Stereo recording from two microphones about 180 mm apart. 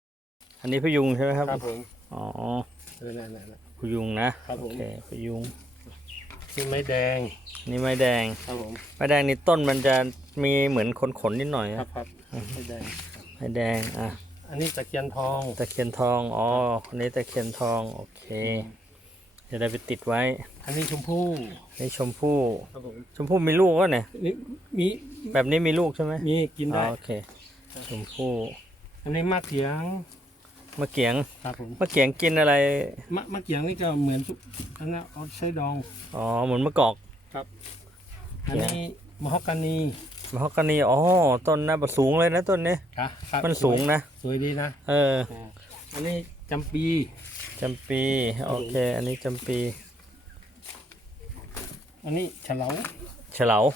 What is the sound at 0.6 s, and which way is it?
Speech, 5° right (ahead or behind).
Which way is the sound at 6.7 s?
45° left (ahead or behind).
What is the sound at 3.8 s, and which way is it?
Speech, 10° right (ahead or behind).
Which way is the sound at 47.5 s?
10° right (ahead or behind).